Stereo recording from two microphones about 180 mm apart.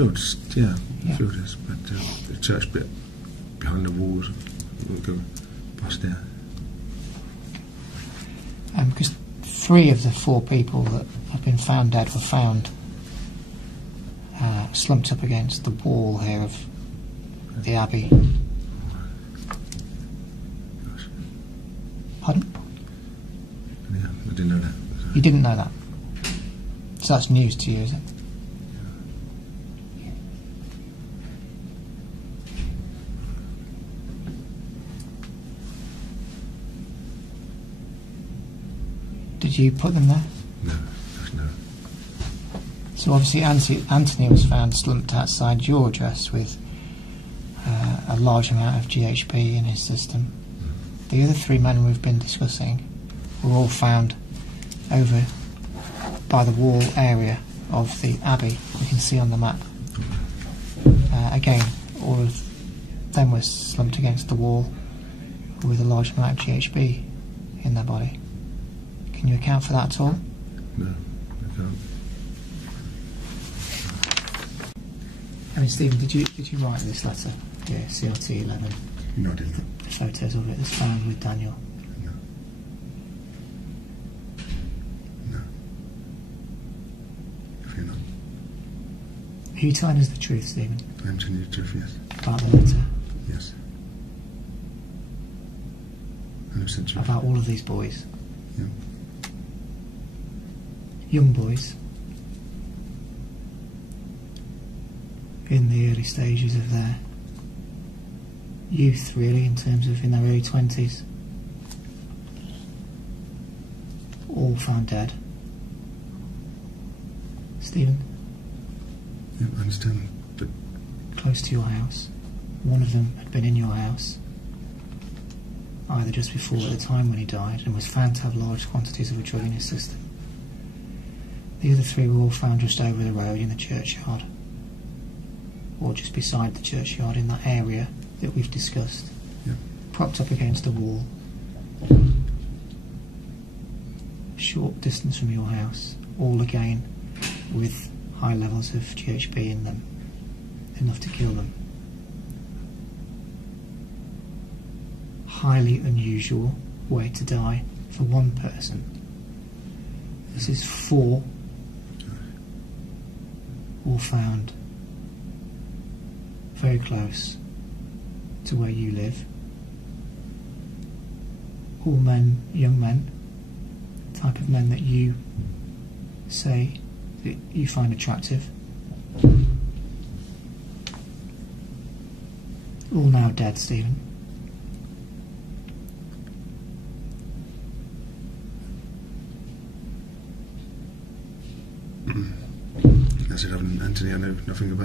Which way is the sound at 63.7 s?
40° left (ahead or behind).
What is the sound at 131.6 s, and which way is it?
Speech, 45° left (ahead or behind).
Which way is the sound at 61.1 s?
45° left (ahead or behind).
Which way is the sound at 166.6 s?
45° left (ahead or behind).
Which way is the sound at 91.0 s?
90° right.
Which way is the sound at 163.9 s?
45° left (ahead or behind).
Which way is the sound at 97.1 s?
45° left (ahead or behind).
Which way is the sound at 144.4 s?
45° left (ahead or behind).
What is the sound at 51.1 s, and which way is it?
Speech, 35° left (ahead or behind).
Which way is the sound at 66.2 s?
40° left (ahead or behind).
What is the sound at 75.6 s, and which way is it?
Speech, 90° left.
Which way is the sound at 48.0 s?
35° left (ahead or behind).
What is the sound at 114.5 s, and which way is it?
Speech, 45° left (ahead or behind).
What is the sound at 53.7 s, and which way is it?
Speech, 40° left (ahead or behind).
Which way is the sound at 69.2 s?
40° left (ahead or behind).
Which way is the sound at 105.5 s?
45° left (ahead or behind).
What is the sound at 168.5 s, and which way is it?
Speech, 45° left (ahead or behind).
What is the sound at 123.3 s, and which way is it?
Speech, 45° left (ahead or behind).